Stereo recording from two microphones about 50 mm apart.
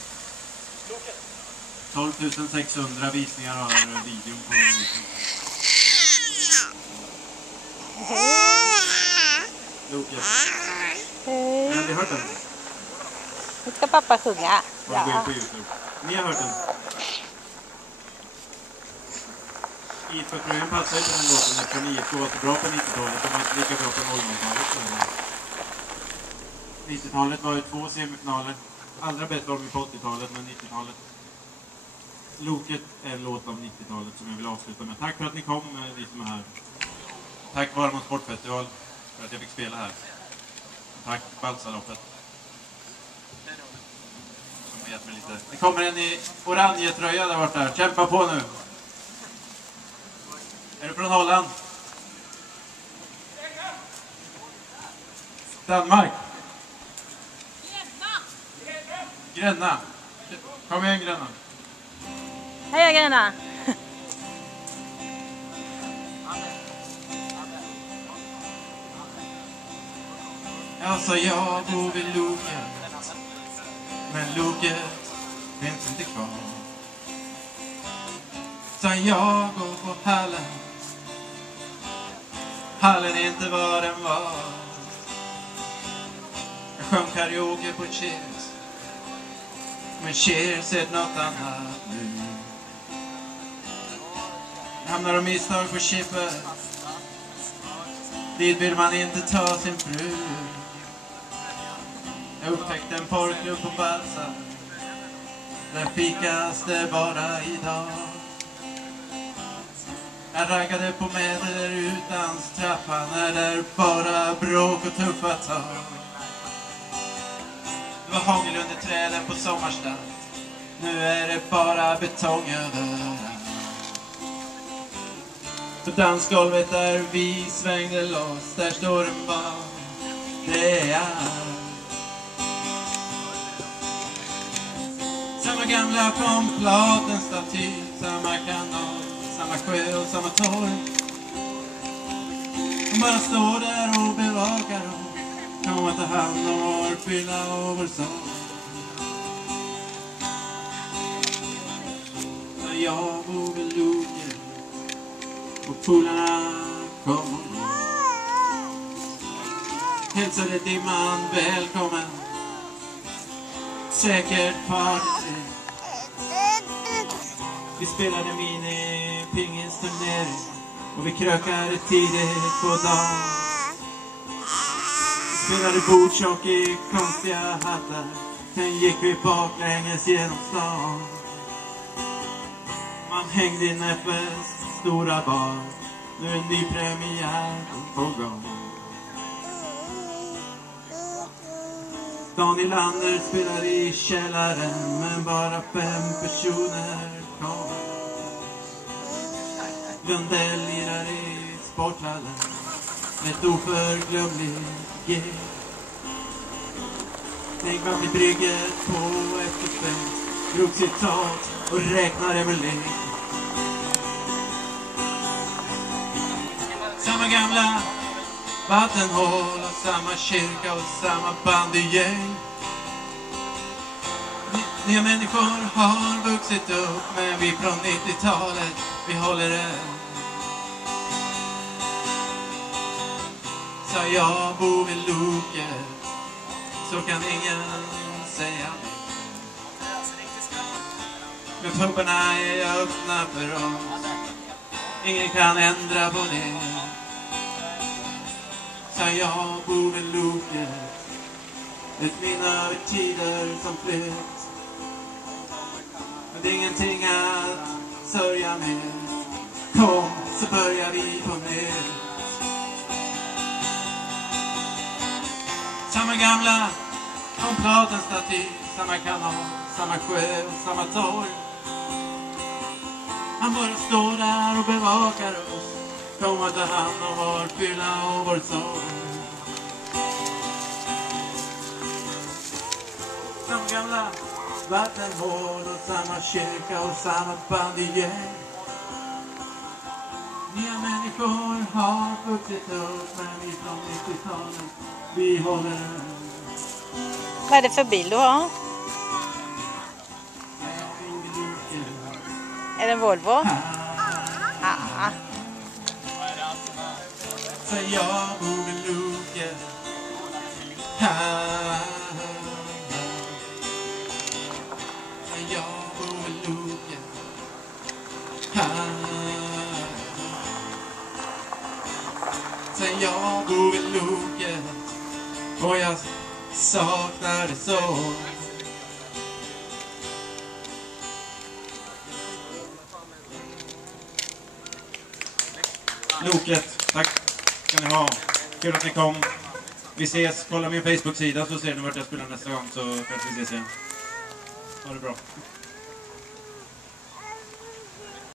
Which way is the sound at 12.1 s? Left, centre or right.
Centre.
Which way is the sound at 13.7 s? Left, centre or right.
Right.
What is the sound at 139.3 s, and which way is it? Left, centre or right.
Speech, centre.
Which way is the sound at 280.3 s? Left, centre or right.
Right.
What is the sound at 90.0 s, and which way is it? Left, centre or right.
Music, centre.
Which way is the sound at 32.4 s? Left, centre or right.
Left.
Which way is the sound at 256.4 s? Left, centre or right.
Left.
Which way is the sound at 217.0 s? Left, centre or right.
Centre.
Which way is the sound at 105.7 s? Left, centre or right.
Centre.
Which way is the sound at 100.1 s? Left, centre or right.
Centre.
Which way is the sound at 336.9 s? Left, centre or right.
Centre.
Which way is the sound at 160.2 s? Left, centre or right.
Centre.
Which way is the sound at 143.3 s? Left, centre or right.
Centre.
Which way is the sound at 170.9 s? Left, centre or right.
Left.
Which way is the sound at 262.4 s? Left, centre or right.
Left.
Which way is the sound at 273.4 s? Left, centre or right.
Right.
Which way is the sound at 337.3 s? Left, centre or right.
Left.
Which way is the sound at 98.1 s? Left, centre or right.
Centre.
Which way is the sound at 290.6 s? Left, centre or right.
Right.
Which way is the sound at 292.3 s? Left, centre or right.
Right.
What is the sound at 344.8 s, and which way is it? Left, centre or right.
Speech, centre.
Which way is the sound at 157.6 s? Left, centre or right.
Right.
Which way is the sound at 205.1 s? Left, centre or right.
Left.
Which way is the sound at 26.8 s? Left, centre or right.
Left.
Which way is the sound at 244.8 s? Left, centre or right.
Left.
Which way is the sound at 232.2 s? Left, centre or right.
Centre.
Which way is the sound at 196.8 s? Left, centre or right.
Left.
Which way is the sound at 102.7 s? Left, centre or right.
Centre.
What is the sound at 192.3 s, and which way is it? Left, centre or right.
Speech, left.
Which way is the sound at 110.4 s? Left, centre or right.
Centre.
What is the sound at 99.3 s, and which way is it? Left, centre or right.
Speech, centre.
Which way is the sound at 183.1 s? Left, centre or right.
Left.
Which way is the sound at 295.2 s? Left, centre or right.
Left.